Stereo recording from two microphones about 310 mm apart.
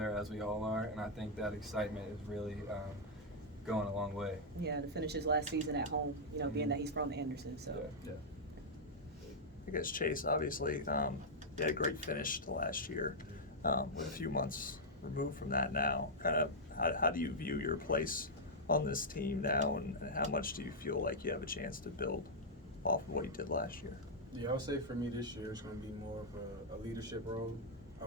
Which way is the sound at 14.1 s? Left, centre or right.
Left.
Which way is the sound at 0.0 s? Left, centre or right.
Centre.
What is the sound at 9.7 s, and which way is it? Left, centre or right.
Speech, left.